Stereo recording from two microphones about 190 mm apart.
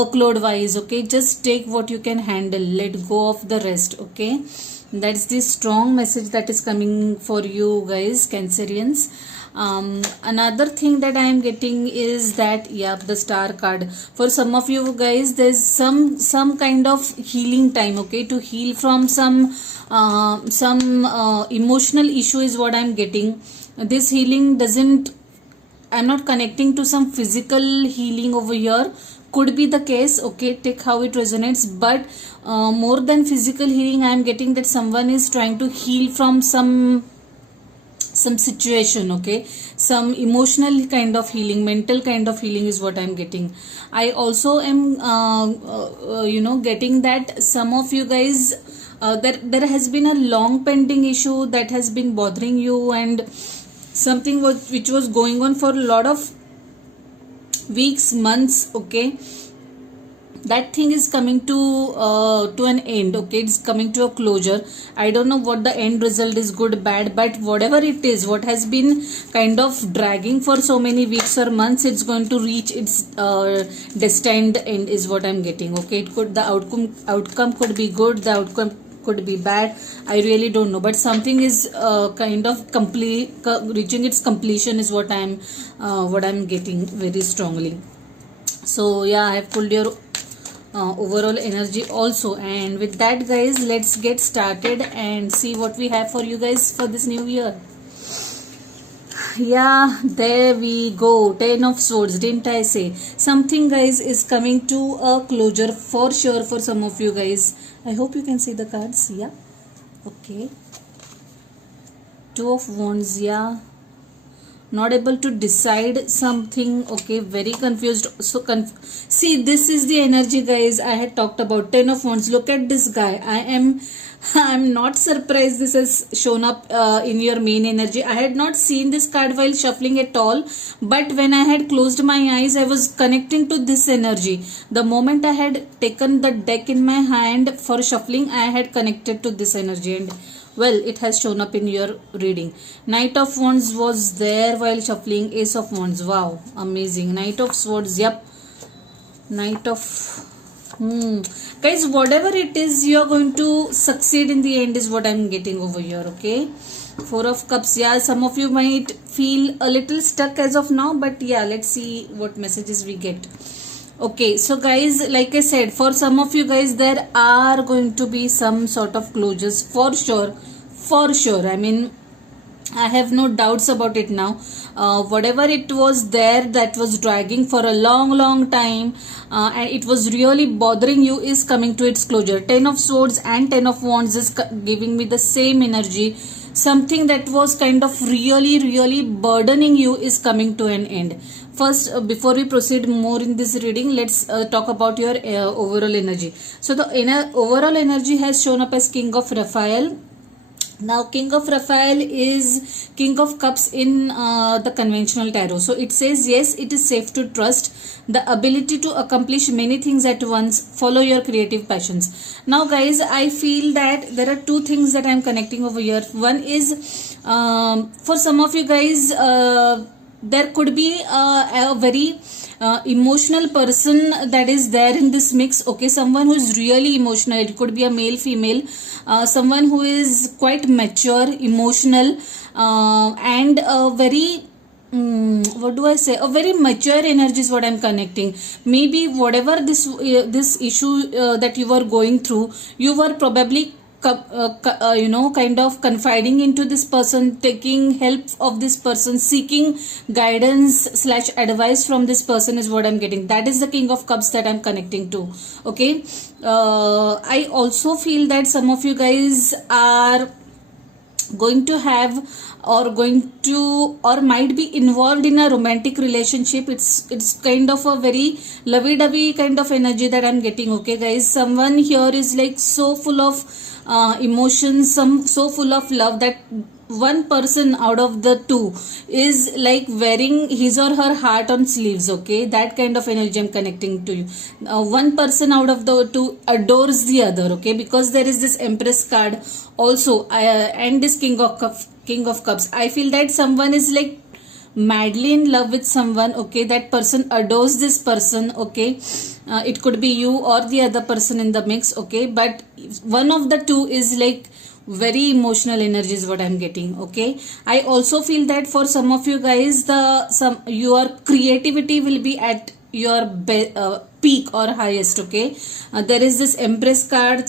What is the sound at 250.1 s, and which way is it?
Speech, 35° right (ahead or behind).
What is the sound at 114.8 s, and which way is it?
A woman's voice, 30° right (ahead or behind).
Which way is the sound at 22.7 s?
30° right (ahead or behind).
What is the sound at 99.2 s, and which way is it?
Female singing, 15° right (ahead or behind).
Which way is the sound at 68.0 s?
30° right (ahead or behind).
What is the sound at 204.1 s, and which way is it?
A woman's voice, 35° right (ahead or behind).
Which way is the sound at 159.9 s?
15° right (ahead or behind).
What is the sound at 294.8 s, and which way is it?
Speech, 30° right (ahead or behind).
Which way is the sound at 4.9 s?
35° right (ahead or behind).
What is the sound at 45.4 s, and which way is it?
Speech, 40° right (ahead or behind).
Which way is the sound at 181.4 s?
25° right (ahead or behind).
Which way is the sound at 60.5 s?
35° right (ahead or behind).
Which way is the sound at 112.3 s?
30° right (ahead or behind).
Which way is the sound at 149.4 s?
20° right (ahead or behind).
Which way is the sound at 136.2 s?
35° right (ahead or behind).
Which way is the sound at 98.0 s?
15° right (ahead or behind).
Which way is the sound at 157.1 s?
30° right (ahead or behind).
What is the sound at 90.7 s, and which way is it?
Female singing, 30° right (ahead or behind).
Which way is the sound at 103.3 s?
30° right (ahead or behind).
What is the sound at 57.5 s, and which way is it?
Speech, 30° right (ahead or behind).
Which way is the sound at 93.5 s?
25° right (ahead or behind).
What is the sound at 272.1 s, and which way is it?
A woman's voice, 35° right (ahead or behind).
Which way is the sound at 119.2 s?
40° right (ahead or behind).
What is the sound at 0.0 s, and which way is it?
Speech, 40° right (ahead or behind).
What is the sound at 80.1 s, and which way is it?
A woman's voice, 35° right (ahead or behind).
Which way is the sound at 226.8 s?
40° right (ahead or behind).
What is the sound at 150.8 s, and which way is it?
Speech, 25° right (ahead or behind).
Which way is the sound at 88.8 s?
25° right (ahead or behind).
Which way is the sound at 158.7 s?
30° right (ahead or behind).